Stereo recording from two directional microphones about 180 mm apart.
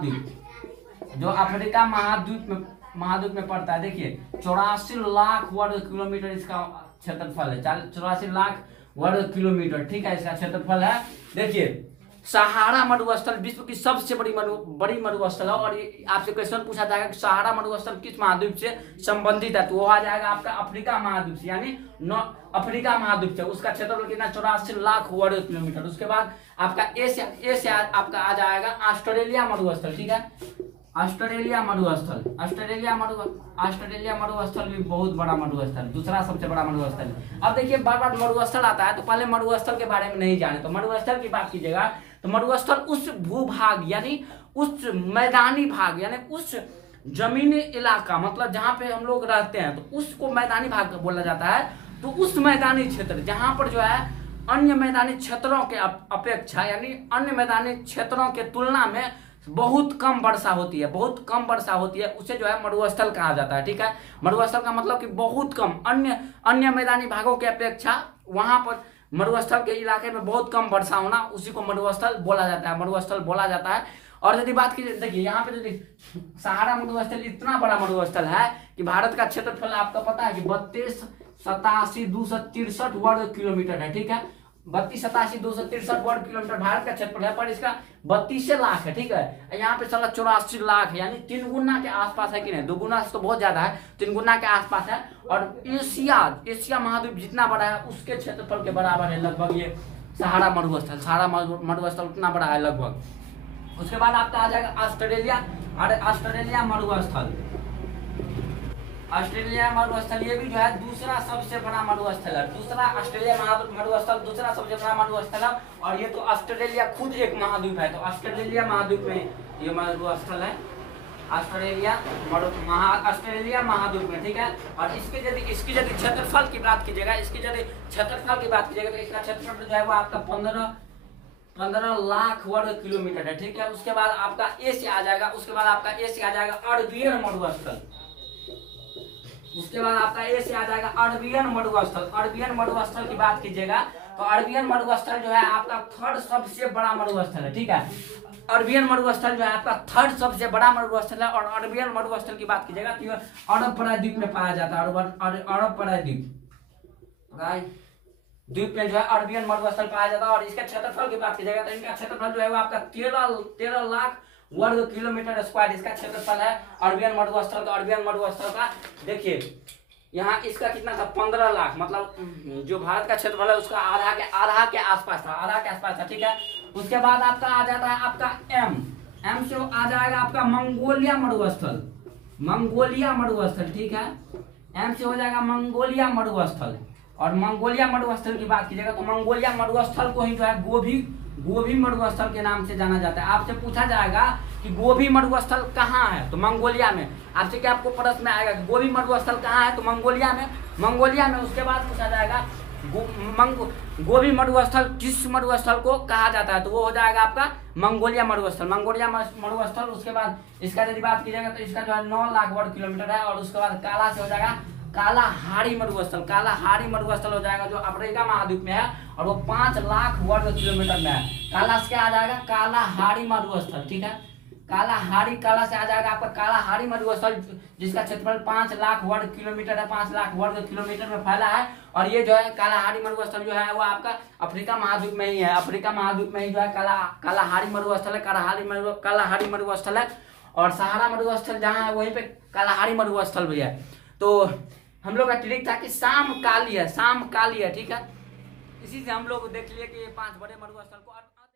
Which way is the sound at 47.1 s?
Centre (ahead or behind).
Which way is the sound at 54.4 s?
Centre (ahead or behind).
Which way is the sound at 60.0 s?
5° right (ahead or behind).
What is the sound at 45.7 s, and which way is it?
Speech, centre (ahead or behind).